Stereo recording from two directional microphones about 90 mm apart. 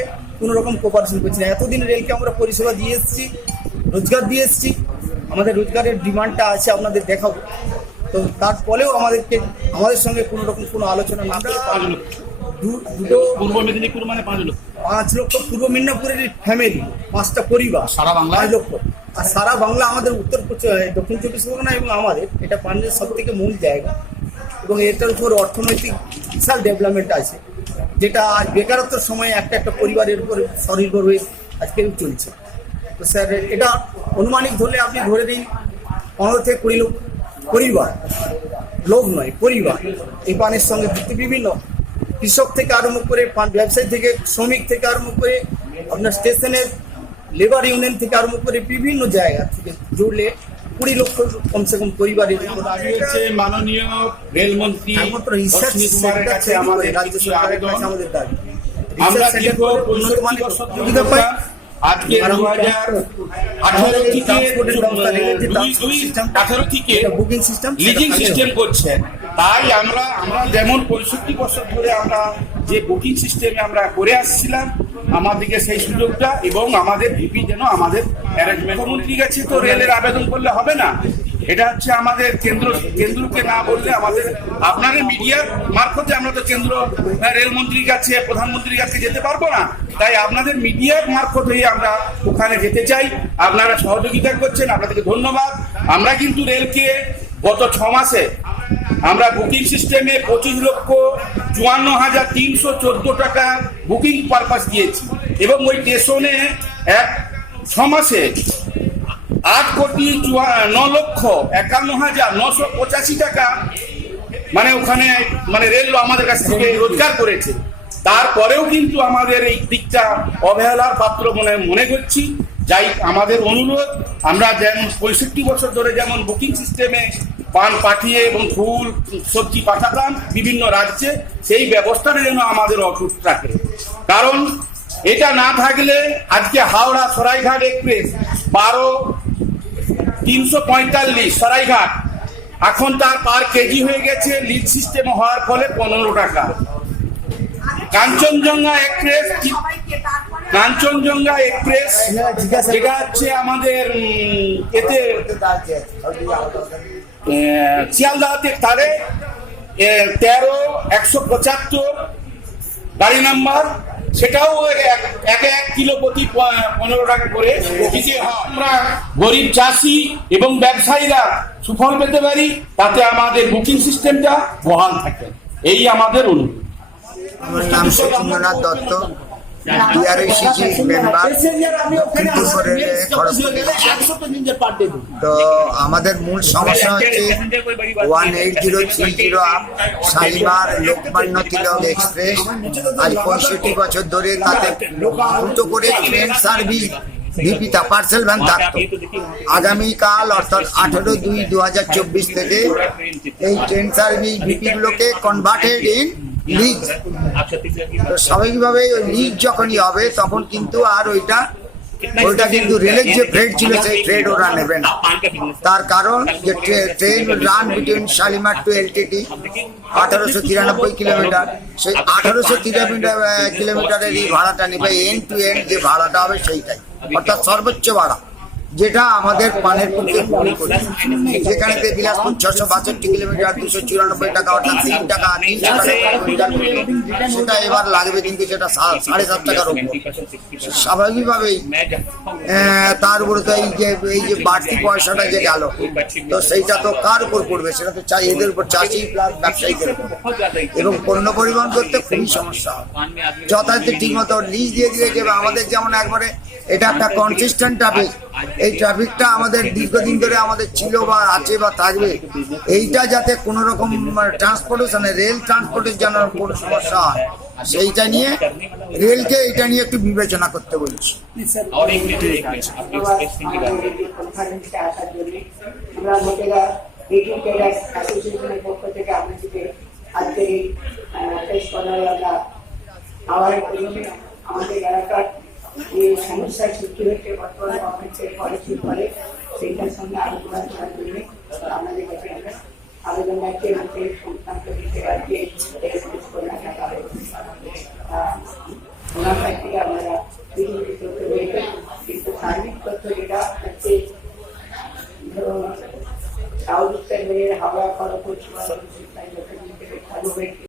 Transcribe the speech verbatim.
কোনো রকম কোপারেশন করছি না। এতদিন রেলকে আমরা পরিষেবা দিয়ে এসেছি, রোজগার দিয়ে এসেছি, আমাদের রোজগারের ডিমান্ডটা আছে আপনাদের দেখাবো, তো তারপরেও আমাদেরকে আমাদের সঙ্গে কোনো রকম কোনো আলোচনা না করে দুটো পূর্ব মেদিনীপুর মানে পাঁচ লক্ষ পাঁচ লক্ষ পূর্ব মেদিনীপুরের ফ্যামিলি, পাঁচটা পরিবার, সারা বাংলা পাঁচ লক্ষ, আর সারা বাংলা আমাদের উত্তর দক্ষিণ চব্বিশ পরগনা এবং আমাদের এটা পাঞ্জাবের সব থেকে মূল জায়গা এবং এটার উপর অর্থনৈতিক বিশাল ডেভেলপমেন্ট আছে, যেটা আজ বেকারত্বের সময় একটা একটা পরিবারের উপর স্বনির্ভর হয়ে আজকে চলছে। তো স্যার এটা অনুমানিক ধরলে আপনি ধরে দিন পনেরো থেকে কুড়ি লোক পরিবার, লোক নয় পরিবার, এই পানের সঙ্গে বিভিন্ন কৃষক থেকে আরম্ভ করে ব্যবসায়ী থেকে শ্রমিক থেকে আরম্ভ করে আপনার স্টেশনের লেবার ইউনিয়ন থেকে আরম্ভ করে বিভিন্ন জায়গা থেকে জুড়লে কুড়ি লক্ষ কমসে কম পরিবারের মাননীয় রেলমন্ত্রী একমাত্র রিসার্চ সেন্টার আছে আমাদের রাজ্য সরকারের কাছে আমাদের দাবি। আমরা উন্নত মানের সুবিধা পাই। আজকে আঠারো থেকে বুকিং সিস্টেম লিজিং সিস্টেম করছেন, তাই আমরা আমরা যেমন পঁয়ষট্টি বছর ধরে আমরা যে বুকিং সিস্টেমে আমরা করে আসছিলাম, আমাদেরকে সেই সুযোগটা এবং আমাদের ভিপি যেন আমাদের অ্যারেঞ্জমেন্ট। মুখ্যমন্ত্রীর কাছে তো রেলের আবেদন করলে হবে না, এটা হচ্ছে আমাদের কেন্দ্র কেন্দ্রকে না বললে আমাদের আপনাদের মিডিয়ার মারফতে আমরা তো কেন্দ্র রেলমন্ত্রীর কাছে প্রধানমন্ত্রীর কাছে যেতে পারবো না, তাই আপনাদের মিডিয়ার মারফত হয়ে আমরা ওখানে যেতে চাই। আপনারা সহযোগিতা করছেন, আপনাদেরকে ধন্যবাদ। আমরা কিন্তু রেলকে গত ছ মাসে আমরা বুকিং সিস্টেমে পঁচিশ লক্ষ চুয়ান্ন হাজার তিনশো চোদ্দ টাকা বুকিং পারপাস দিয়েছি এবং ওই স্টেশনে এক ছ মাসে আট কোটি ন লক্ষ একান্ন হাজার নশো পঁচাশি টাকা মানে ওখানে মানে রেল আমাদের কাছ থেকে রোজগার করেছে। তারপরেও কিন্তু আমাদের এই দিকটা অবহেলার পাত্র মনে মনে করছি। যাই আমাদের অনুরোধ, আমরা যেমন পঁয়ষট্টি বছর ধরে যেমন বুকিং সিস্টেমে পান পাঠিয়ে এবং ফুল সবজি পাঠাতাম বিভিন্ন রাজ্যে, সেই ব্যবস্থাটা যেন আমাদের অটুট থাকে, কারণ এটা না থাকলে আজকে হাওড়া সরাইঘাট এক্সপ্রেস বারো তিনশো পঁয়তাল্লিশ সরাইঘাট এখন তার পার কেজি হয়ে গেছে লিড সিস্টেম হওয়ার ফলে পনেরো টাকা। কাঞ্চনজঙ্ঘা এক্সপ্রেস কাঞ্চনজঙ্ঘা এক্সপ্রেস যেটা হচ্ছে আমাদের এতে শিয়ালদাহতে তারে তেরো একশো পঁচাত্তর গাড়ি নাম্বার সেটাও এক এক কিলো প্রতি পনেরো টাকা করে দিতে হয়। আমরা গরিব চাষি এবং ব্যবসায়ীরা সুফল পেতে পারি, তাতে আমাদের বুকিং সিস্টেমটা বহাল থাকে, এই আমাদের অনুরোধ। আমার নাম সচিন্দ্রনাথ দত্ত, বিআরএসিসি মেম্বার, দক্ষিণ পূর্ব রেলে খড়গপুর। তো আমাদের মূল সমস্যা হচ্ছে one eight zero three zero up Shalimar Lokmanya Tilak express আজ পঁয়ষট্টি বছর ধরে তাতে দ্রুত করে ট্রেন সার্ভিস ভিপিতা পার্সেল ভ্যান থাকতো। আগামীকাল অর্থাৎ আঠারো দুই দু হাজার চব্বিশ থেকে এই ট্রেন সার্ভিস ভিপি গুলোকে কনভার্টেড ইন লিজ। তো স্বাভাবিকভাবে ওই লিজ যখনই হবে তখন কিন্তু আর ওইটা ওইটা কিন্তু রেলের যে ফ্রেড ছিল সেই ফ্রেড ওরা নেবে না। তার কারণ যে train run between Shalimar two LTT আঠারোশো তিরানব্বই কিলোমিটার, সেই আঠারোশো তিরানব্বই কিলোমিটারের এই ভাড়াটা নেবে এন্ড টু এন্ড যে ভাড়াটা হবে সেইটাই, অর্থাৎ সর্বোচ্চ ভাড়া, যেটা আমাদের পানের পক্ষে মনে করি। যেখানে বিলাসপুর ছশো বাষট্টি কিলোমিটার দুশো চুরানব্বই টাকা অর্থাৎ তিন টাকা তিনশো টাকা সেটা এবার লাগবে, কিন্তু সেটা সাড়ে সাত টাকার উপর। স্বাভাবিকভাবেই তার উপরে তো এই যে এই যে বাড়তি পয়সাটা যে গেল, তো সেইটা তো কার উপর পড়বে? সেটা তো চাই এদের উপর, চাষি প্লাস ব্যবসায়ীদের উপর। এবং পণ্য পরিবহন করতে খুবই সমস্যা হবে। যথাযথ ঠিক মতো লিজ দিয়ে দিয়ে যাবে। আমাদের যেমন একবারে এটা একটা কনসিস্টেন্ট ট্রাফিক, এই ট্রাফিকটা আমাদের দীর্ঘদিন ধরে আমাদের ছিল বা আছে বা থাকবে, এইটা যাতে কোনো রকম ট্রান্সপোর্টেশনে রেল ট্রান্সপোর্টের যেন কোনো সমস্যা হয় সেইটা নিয়ে রেলকে এটা নিয়ে একটু বিবেচনা করতে বলছি। আমাদের এলাকার যে সমস্যার সৃষ্টি হচ্ছে বর্তমান গভর্নমেন্টের পলিসির ফলে সেইটার সঙ্গে আলোচনা করার জন্য আমাদের কাছে আমরা আবেদন রাখছি এবং সেই সংক্রান্ত বিষয়ে রাজ্যে ওনার কাছ থেকে আমরা বিভিন্ন তথ্য পেয়েছেন, কিন্তু সার্বিক তথ্য যেটা হচ্ছে ধরুন সাউথ উত্তর হাওড়া খড়গপুর চালু হয়েছে।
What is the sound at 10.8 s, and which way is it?
A man's voice, 25° right (ahead or behind).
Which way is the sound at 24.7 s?
30° right (ahead or behind).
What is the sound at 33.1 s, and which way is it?
Speech, 30° right (ahead or behind).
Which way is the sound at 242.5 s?
35° right (ahead or behind).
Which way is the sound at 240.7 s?
45° right (ahead or behind).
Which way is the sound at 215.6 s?
40° right (ahead or behind).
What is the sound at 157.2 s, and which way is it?
A man's voice, 30° right (ahead or behind).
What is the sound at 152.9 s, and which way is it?
A man's voice, 30° right (ahead or behind).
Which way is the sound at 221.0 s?
45° right (ahead or behind).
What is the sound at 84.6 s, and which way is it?
A man's voice, 40° right (ahead or behind).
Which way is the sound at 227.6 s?
40° right (ahead or behind).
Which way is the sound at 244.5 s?
35° right (ahead or behind).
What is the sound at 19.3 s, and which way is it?
A man's voice, 30° right (ahead or behind).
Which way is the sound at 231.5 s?
45° right (ahead or behind).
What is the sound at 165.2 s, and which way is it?
A man's voice, 40° right (ahead or behind).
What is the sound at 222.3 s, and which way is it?
Speech, 45° right (ahead or behind).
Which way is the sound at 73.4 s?
20° right (ahead or behind).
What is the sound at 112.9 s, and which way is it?
A man's voice, 35° right (ahead or behind).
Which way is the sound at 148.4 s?
25° right (ahead or behind).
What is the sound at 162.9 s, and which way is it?
A man's voice, 30° right (ahead or behind).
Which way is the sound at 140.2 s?
25° right (ahead or behind).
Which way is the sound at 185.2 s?
45° right (ahead or behind).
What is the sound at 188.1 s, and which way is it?
Speech, 35° right (ahead or behind).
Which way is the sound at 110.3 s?
30° right (ahead or behind).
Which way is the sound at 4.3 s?
30° right (ahead or behind).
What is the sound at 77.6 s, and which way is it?
A man's voice, 20° right (ahead or behind).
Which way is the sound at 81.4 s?
25° right (ahead or behind).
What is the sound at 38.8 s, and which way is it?
Speech, 30° right (ahead or behind).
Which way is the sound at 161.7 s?
35° right (ahead or behind).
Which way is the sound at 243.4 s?
45° right (ahead or behind).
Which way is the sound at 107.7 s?
30° right (ahead or behind).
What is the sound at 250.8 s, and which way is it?
A man's voice, 45° right (ahead or behind).